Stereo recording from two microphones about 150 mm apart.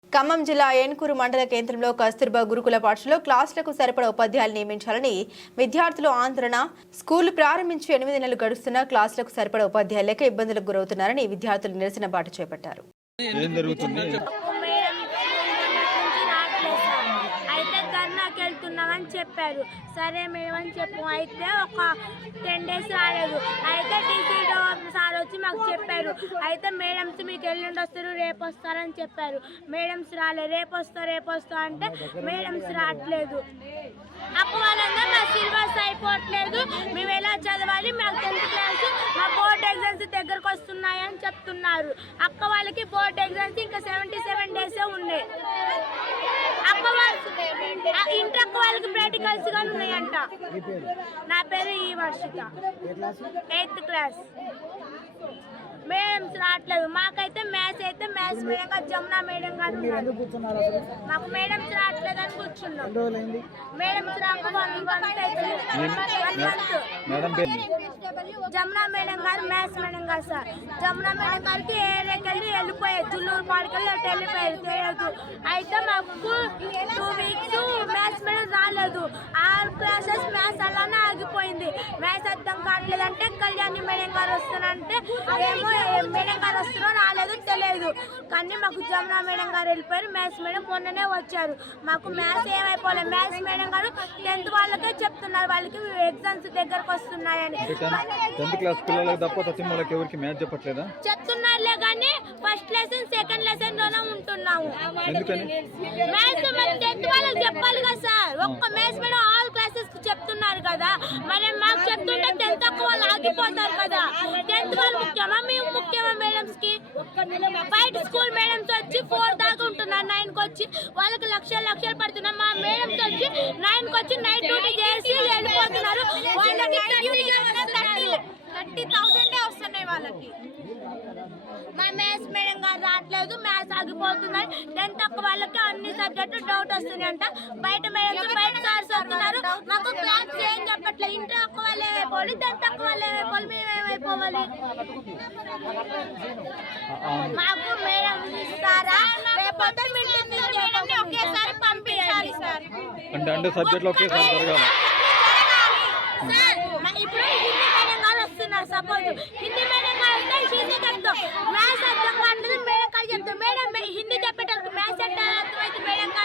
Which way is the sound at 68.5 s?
20° right (ahead or behind).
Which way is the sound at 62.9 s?
50° left (ahead or behind).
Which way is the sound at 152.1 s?
Centre (ahead or behind).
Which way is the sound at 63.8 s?
10° right (ahead or behind).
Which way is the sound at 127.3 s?
80° right.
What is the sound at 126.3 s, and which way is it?
Chatter, 45° right (ahead or behind).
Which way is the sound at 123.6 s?
10° right (ahead or behind).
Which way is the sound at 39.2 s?
15° right (ahead or behind).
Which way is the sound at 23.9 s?
15° right (ahead or behind).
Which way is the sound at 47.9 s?
10° right (ahead or behind).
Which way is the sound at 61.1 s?
15° right (ahead or behind).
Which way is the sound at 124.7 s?
10° right (ahead or behind).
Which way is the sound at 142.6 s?
15° right (ahead or behind).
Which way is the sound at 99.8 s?
5° right (ahead or behind).